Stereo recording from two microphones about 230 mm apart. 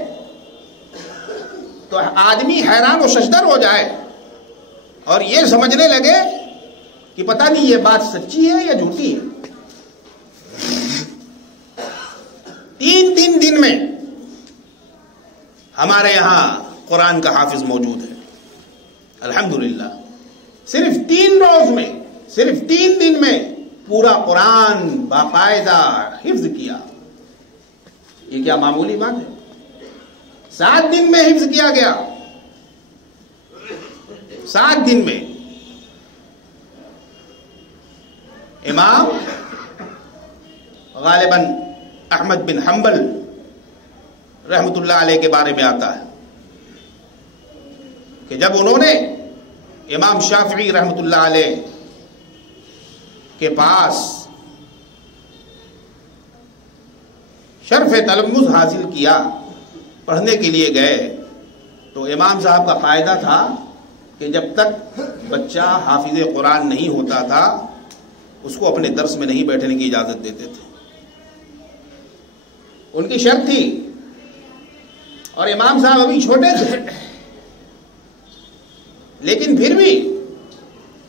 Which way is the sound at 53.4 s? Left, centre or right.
Left.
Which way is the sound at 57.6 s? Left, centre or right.
Left.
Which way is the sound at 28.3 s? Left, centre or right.
Left.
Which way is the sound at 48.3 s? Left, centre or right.
Left.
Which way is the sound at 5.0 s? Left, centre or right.
Left.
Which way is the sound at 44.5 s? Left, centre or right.
Left.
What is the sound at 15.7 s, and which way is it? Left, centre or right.
A man's voice, left.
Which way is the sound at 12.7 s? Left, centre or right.
Left.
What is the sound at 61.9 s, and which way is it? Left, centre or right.
A man's voice, left.